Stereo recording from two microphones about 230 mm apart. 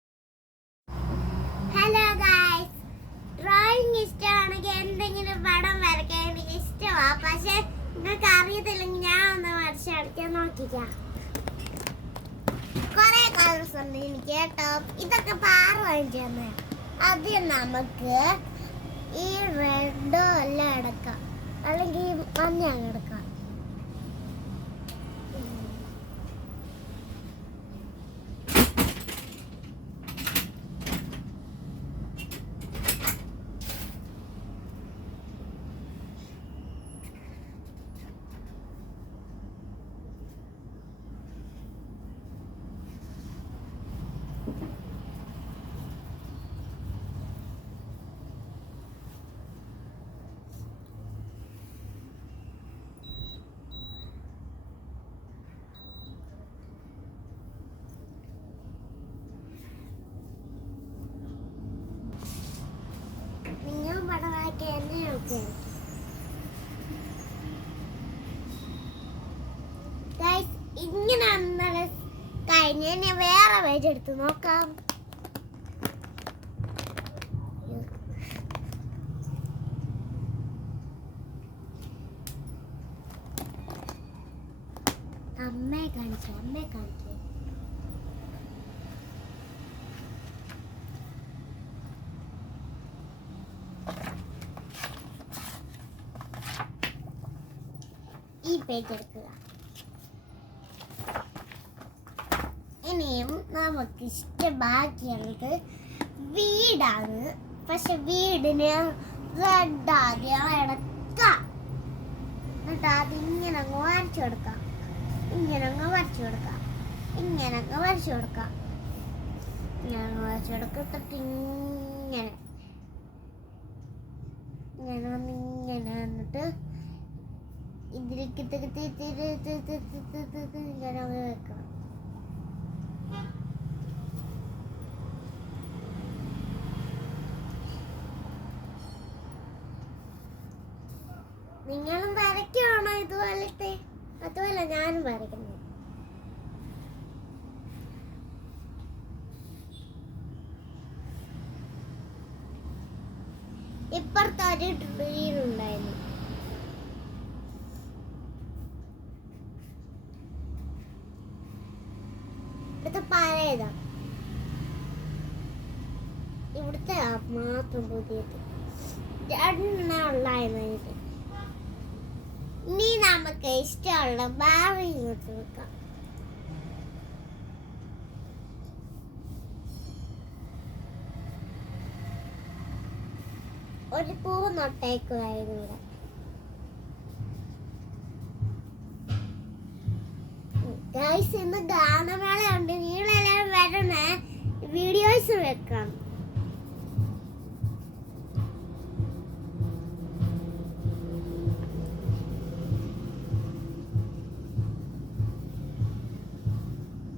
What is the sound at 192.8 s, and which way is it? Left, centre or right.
Child singing, right.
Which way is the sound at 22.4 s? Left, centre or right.
Centre.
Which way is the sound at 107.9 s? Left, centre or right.
Centre.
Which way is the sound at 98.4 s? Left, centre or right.
Centre.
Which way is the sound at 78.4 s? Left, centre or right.
Centre.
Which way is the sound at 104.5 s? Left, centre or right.
Centre.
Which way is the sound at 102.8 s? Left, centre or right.
Centre.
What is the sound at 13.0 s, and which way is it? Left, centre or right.
A child's voice, right.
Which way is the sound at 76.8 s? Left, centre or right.
Centre.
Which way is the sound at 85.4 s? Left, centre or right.
Right.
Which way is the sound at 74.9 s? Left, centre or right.
Centre.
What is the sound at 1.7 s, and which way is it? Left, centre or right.
Child singing, centre.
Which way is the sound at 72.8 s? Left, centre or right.
Centre.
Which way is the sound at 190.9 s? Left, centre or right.
Centre.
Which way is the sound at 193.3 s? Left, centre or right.
Centre.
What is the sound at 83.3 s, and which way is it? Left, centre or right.
Horse, centre.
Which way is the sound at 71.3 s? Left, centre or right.
Centre.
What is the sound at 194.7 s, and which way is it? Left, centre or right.
A child's voice, centre.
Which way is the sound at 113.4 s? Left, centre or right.
Centre.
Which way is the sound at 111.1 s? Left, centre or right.
Centre.